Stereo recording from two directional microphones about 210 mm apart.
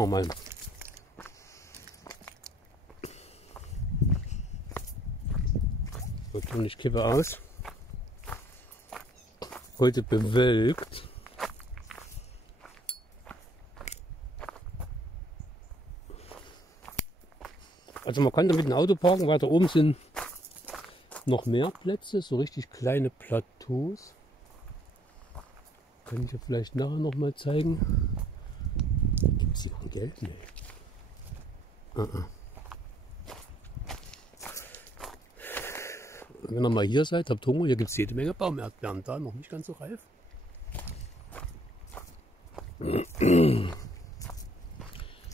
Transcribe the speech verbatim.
Mal. Gut, und ich kippe aus. Heute bewölkt. Also man kann damit ein Auto parken, weiter oben sind noch mehr Plätze, so richtig kleine Plateaus. Kann ich ja vielleicht nachher noch mal zeigen. Gibt es hier auch Geld? Nee. Uh -uh. Wenn ihr mal hier seid, habt Hunger, hier gibt es jede Menge Baumerdbeeren, da noch nicht ganz so reif.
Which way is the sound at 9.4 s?
20° left (ahead or behind).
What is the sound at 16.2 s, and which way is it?
Walk, 25° left (ahead or behind).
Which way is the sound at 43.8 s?
15° left (ahead or behind).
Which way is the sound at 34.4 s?
15° left (ahead or behind).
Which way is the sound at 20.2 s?
Centre (ahead or behind).